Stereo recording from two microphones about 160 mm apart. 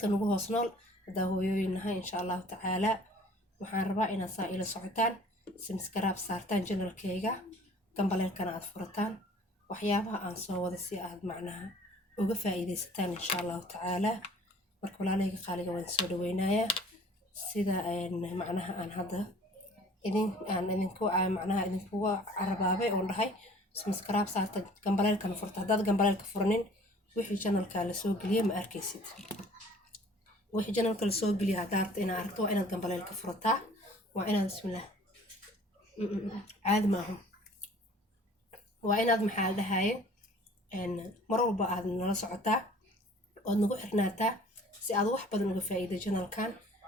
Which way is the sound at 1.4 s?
50° left (ahead or behind).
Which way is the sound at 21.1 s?
40° left (ahead or behind).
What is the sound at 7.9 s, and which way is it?
Speech, 45° left (ahead or behind).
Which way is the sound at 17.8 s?
50° left (ahead or behind).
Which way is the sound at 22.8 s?
45° left (ahead or behind).